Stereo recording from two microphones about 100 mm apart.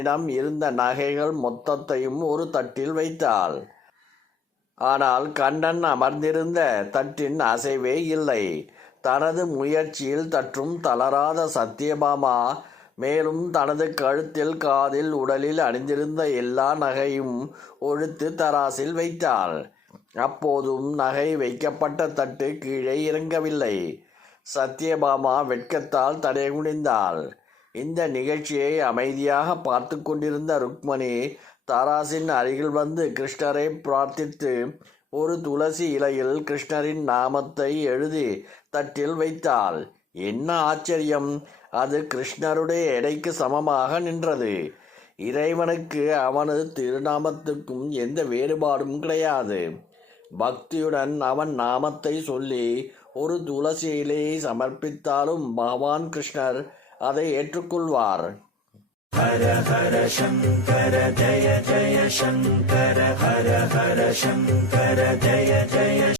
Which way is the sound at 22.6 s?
35° right (ahead or behind).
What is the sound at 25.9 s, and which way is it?
Speech, 30° right (ahead or behind).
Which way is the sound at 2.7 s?
35° right (ahead or behind).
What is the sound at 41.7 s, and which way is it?
Speech, 25° right (ahead or behind).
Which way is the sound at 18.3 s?
25° right (ahead or behind).